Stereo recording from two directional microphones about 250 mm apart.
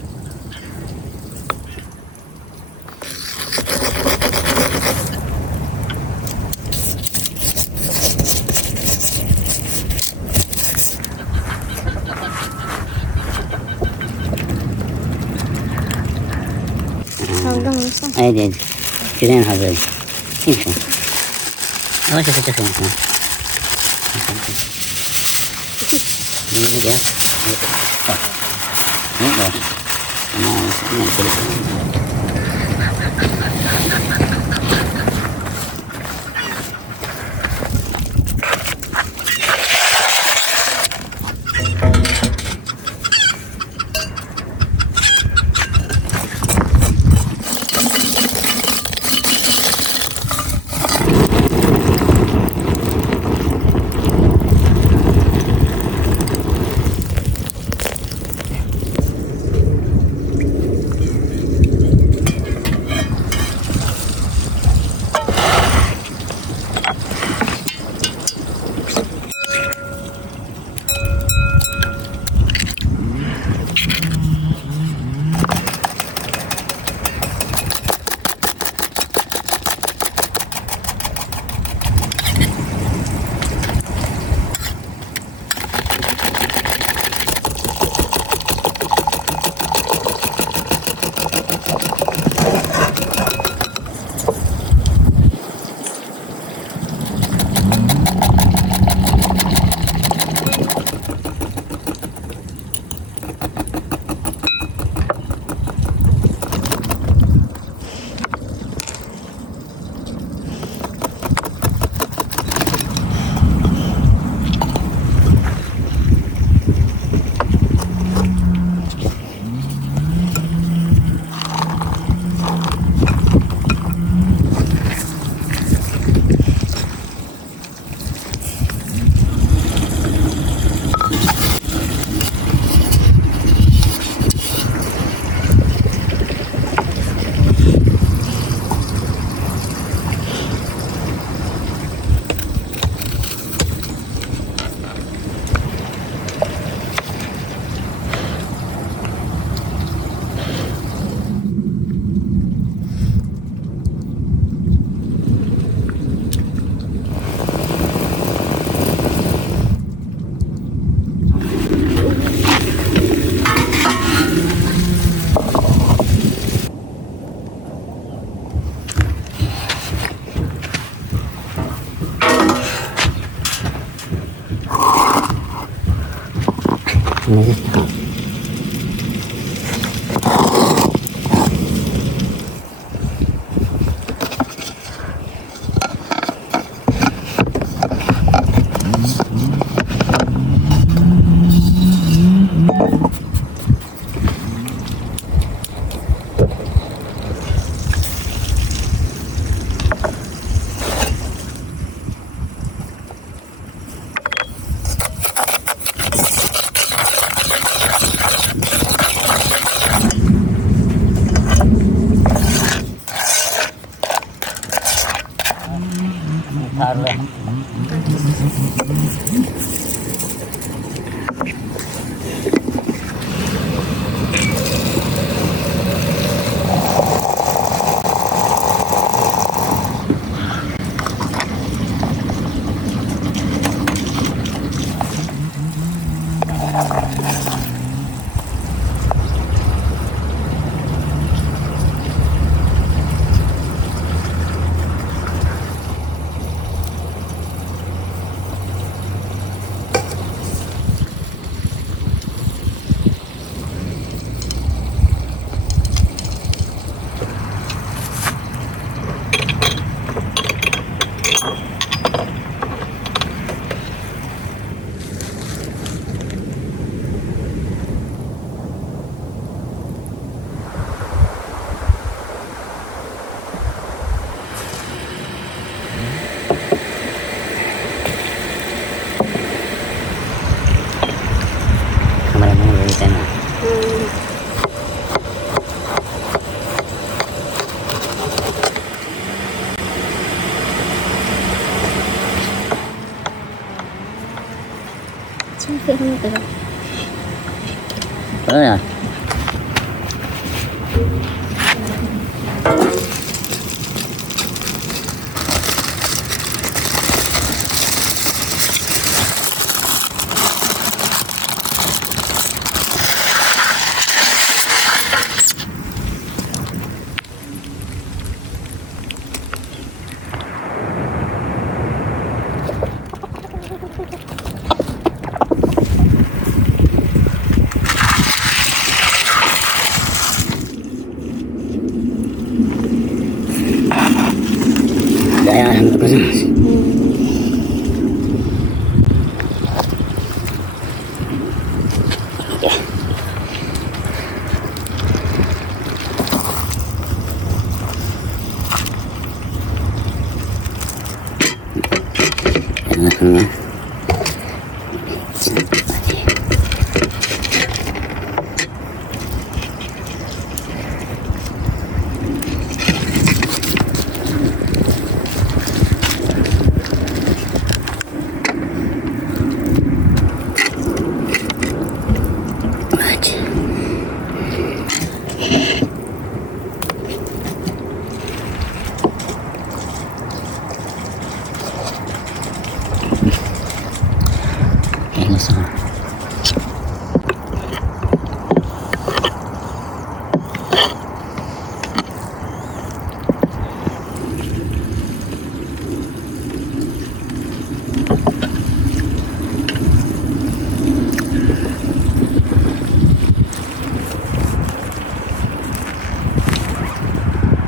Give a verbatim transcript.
Evet, küren hazır. Şimdi yavaş yavaş yapalım. Ini dia. Ini dah. Nah, ini boleh. Taruh. Ano yan? Hmm.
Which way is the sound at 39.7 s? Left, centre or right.
Centre.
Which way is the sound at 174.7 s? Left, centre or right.
Centre.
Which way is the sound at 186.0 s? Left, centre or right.
Centre.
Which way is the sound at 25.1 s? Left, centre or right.
Centre.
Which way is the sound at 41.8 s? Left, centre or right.
Centre.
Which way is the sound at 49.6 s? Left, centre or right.
Centre.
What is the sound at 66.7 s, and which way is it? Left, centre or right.
Boat, centre.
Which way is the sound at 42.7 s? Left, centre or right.
Centre.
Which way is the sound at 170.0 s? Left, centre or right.
Left.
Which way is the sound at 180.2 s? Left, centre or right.
Centre.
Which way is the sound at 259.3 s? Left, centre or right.
Centre.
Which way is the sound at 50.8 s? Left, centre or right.
Centre.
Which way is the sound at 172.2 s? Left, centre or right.
Centre.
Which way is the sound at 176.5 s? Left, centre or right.
Centre.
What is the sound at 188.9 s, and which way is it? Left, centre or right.
Vehicle, centre.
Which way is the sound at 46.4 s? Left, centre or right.
Centre.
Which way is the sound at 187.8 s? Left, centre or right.
Centre.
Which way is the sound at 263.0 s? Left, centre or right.
Centre.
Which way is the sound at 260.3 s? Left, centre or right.
Centre.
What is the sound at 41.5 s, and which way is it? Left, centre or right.
Music, centre.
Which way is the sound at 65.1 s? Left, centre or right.
Centre.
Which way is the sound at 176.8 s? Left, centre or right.
Centre.